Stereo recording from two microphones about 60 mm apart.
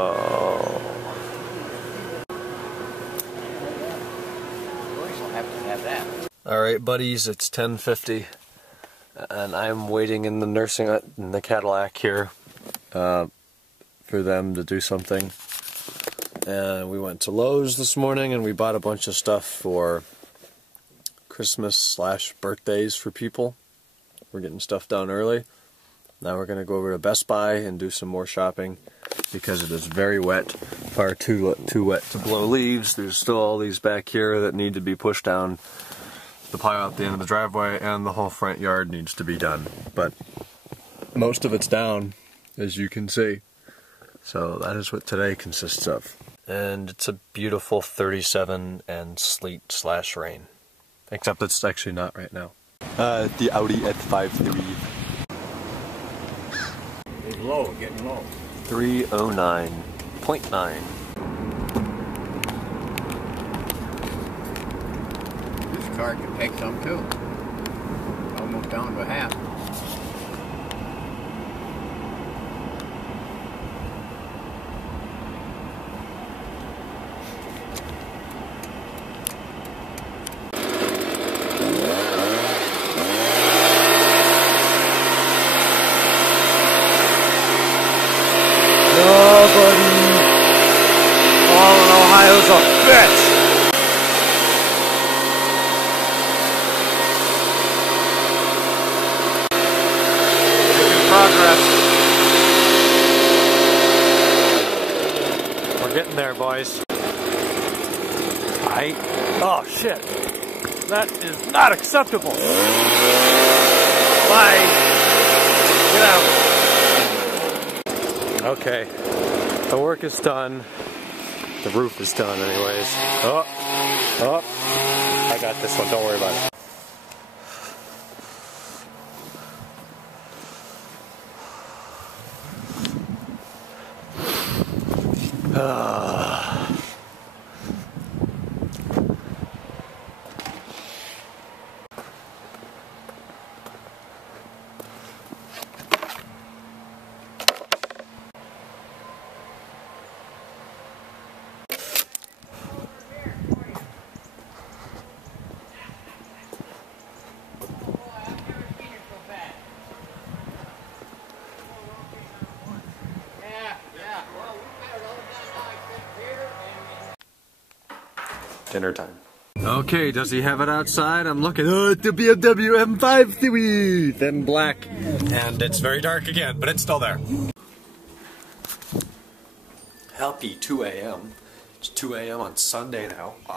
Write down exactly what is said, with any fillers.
Oh. Alright buddies, it's ten fifty and I'm waiting in the nursing in the Cadillac here uh, for them to do something. And we went to Lowe's this morning and we bought a bunch of stuff for Christmas slash birthdays for people. We're getting stuff done early. Now we're going to go over to Best Buy and do some more shopping because it is very wet, far too, too wet to blow leaves. There's still all these back here that need to be pushed down the pile at the end of the driveway, and the whole front yard needs to be done. But most of it's down, as you can see. So that is what today consists of. And it's a beautiful thirty-seven and sleet slash rain. Except it's actually not right now. Uh, the Audi at five three. It's low, getting low. three oh nine point nine. This car can take some too. Almost down to half. Oh, buddy. Oh, Ohio's a bitch. Making progress. We're getting there, boys. I. Oh, shit. That is not acceptable. Bye. Get out. Okay, the work is done. The roof is done anyways. Oh, oh, I got this one, don't worry about it. Uh. Dinner time. Okay, does he have it outside? I'm looking. Oh, the B M W M five three, then black, and it's very dark again, but it's still there. Happy two A M It's two A M on Sunday now.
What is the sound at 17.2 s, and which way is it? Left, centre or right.
Speech, centre.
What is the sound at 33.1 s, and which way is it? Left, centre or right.
Speech, left.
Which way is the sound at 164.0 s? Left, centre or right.
Centre.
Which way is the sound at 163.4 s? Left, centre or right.
Centre.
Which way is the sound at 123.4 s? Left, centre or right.
Left.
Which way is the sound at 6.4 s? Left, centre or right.
Centre.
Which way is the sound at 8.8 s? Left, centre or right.
Centre.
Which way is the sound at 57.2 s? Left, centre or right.
Right.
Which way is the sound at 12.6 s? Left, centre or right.
Right.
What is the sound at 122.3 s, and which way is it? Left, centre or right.
Speech, left.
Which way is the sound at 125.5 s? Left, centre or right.
Left.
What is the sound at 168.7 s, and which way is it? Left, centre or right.
Speech, centre.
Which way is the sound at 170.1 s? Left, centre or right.
Centre.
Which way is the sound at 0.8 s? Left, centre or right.
Centre.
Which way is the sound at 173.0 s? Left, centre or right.
Left.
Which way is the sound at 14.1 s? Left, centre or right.
Centre.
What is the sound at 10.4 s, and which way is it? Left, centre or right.
Speech, centre.